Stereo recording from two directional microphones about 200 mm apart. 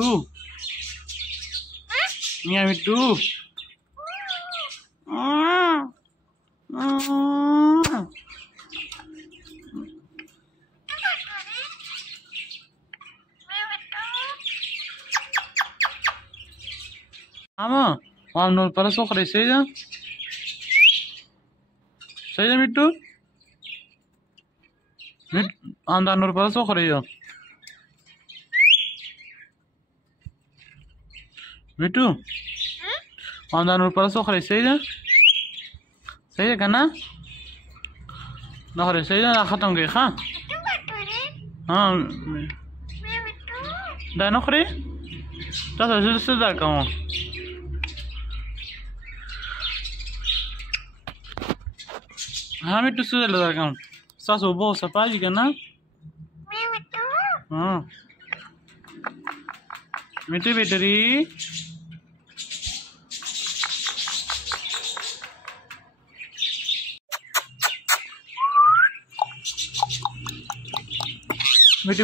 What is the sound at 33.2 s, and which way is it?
A man's voice, 20° left (ahead or behind).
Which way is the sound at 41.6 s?
5° left (ahead or behind).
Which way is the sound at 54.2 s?
25° left (ahead or behind).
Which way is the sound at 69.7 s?
15° left (ahead or behind).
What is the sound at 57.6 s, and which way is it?
Speech, 15° left (ahead or behind).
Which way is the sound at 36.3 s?
15° left (ahead or behind).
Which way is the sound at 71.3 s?
45° left (ahead or behind).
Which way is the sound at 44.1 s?
10° left (ahead or behind).